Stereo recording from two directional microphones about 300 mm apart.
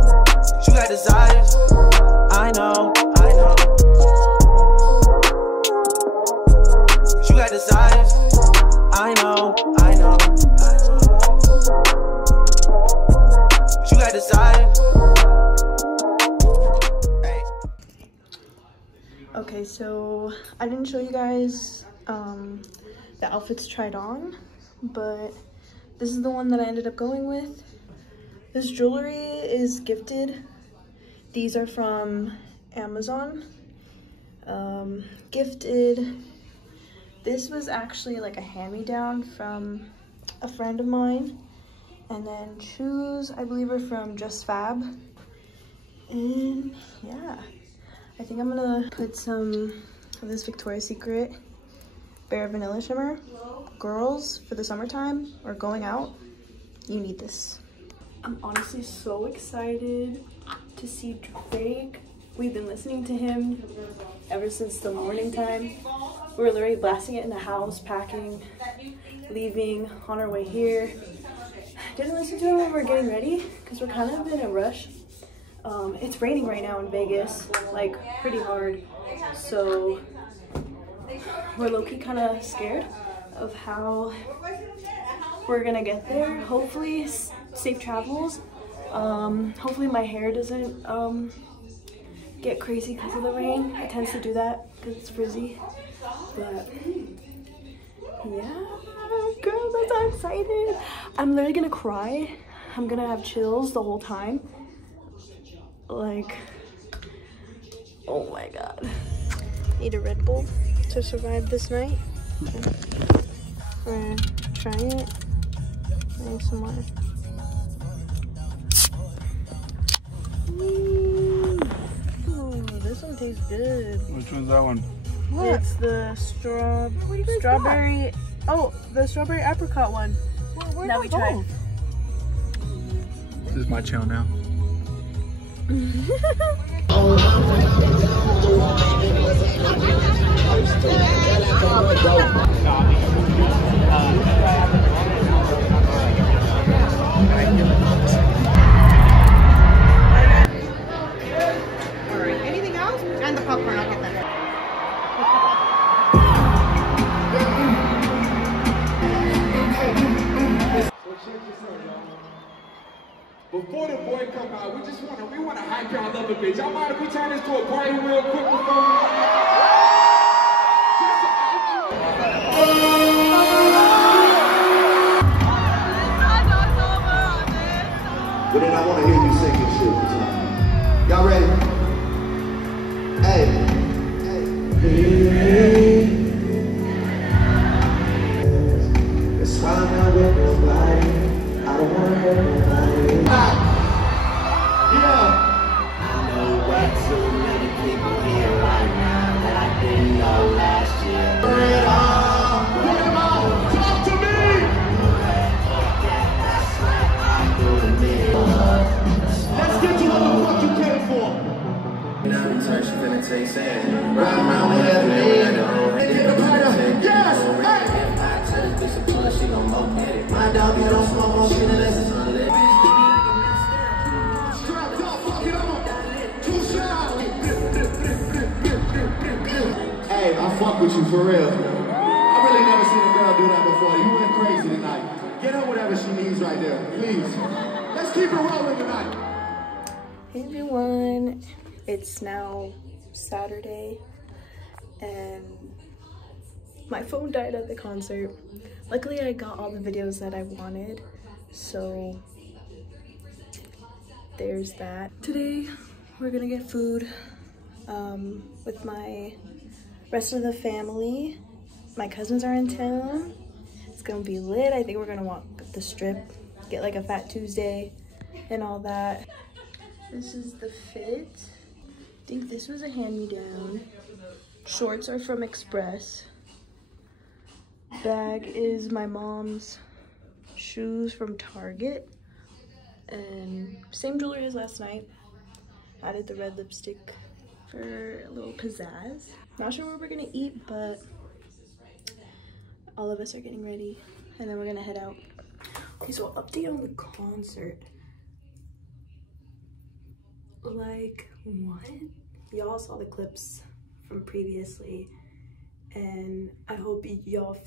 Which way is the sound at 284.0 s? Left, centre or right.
Centre.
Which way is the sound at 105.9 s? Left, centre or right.
Centre.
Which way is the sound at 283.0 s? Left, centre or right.
Centre.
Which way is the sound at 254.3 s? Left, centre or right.
Centre.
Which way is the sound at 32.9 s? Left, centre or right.
Centre.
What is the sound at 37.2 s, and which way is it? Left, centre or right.
A woman's voice, centre.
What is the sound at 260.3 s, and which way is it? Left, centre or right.
Speech, centre.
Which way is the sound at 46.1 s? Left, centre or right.
Left.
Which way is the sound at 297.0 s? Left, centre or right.
Left.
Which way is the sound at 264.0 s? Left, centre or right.
Centre.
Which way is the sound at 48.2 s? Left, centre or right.
Centre.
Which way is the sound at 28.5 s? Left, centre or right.
Left.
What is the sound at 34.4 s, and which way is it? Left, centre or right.
Speech, left.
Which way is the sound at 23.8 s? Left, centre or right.
Centre.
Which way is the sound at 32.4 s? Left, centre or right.
Centre.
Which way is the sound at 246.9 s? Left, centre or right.
Centre.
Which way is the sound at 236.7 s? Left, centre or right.
Centre.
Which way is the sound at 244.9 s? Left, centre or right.
Centre.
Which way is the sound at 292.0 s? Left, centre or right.
Right.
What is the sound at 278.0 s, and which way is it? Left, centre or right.
Speech, centre.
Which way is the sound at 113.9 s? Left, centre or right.
Left.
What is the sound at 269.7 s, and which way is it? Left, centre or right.
A woman's voice, centre.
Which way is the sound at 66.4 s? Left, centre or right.
Centre.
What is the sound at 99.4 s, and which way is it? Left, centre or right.
A woman's voice, centre.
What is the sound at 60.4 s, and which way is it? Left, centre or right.
A woman's voice, centre.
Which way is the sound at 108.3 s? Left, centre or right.
Centre.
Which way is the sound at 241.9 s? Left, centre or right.
Centre.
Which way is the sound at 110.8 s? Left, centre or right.
Centre.